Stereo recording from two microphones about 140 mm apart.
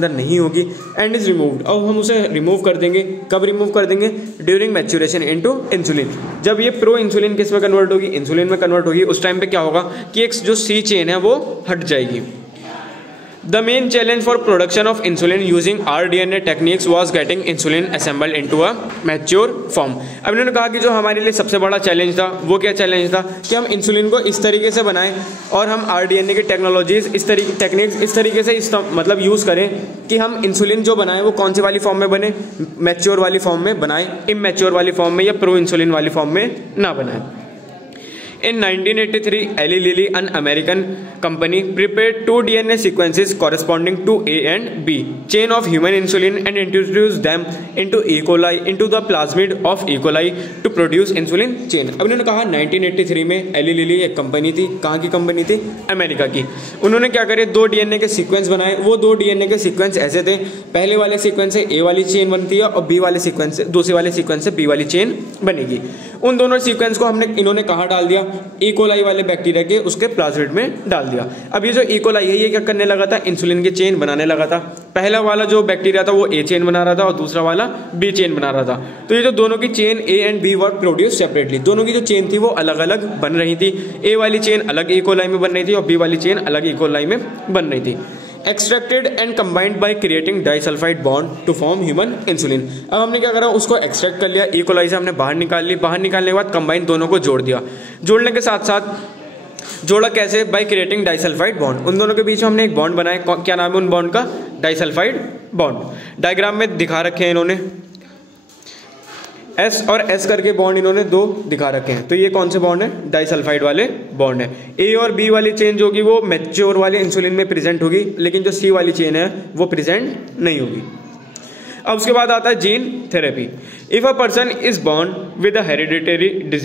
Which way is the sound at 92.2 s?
25° left (ahead or behind).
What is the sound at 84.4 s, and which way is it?
A man's voice, 10° left (ahead or behind).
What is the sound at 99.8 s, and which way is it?
A man's voice, 10° left (ahead or behind).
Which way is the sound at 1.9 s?
50° left (ahead or behind).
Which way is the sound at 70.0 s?
20° left (ahead or behind).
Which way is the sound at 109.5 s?
15° left (ahead or behind).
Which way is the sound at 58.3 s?
35° left (ahead or behind).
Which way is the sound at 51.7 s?
30° left (ahead or behind).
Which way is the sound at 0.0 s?
20° left (ahead or behind).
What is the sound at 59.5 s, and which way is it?
A man's voice, 20° left (ahead or behind).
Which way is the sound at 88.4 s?
30° left (ahead or behind).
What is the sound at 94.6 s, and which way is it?
A man's voice, 15° left (ahead or behind).